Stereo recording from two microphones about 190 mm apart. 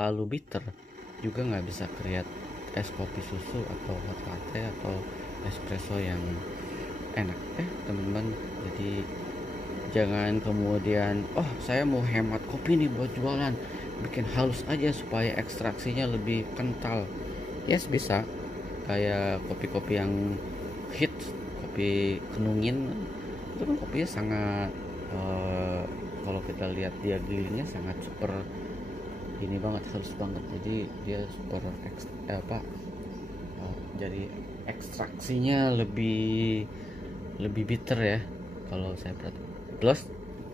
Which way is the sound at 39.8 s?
5° right (ahead or behind).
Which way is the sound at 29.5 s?
15° right (ahead or behind).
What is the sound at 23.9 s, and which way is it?
Speech, centre (ahead or behind).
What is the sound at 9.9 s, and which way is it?
Speech, 5° left (ahead or behind).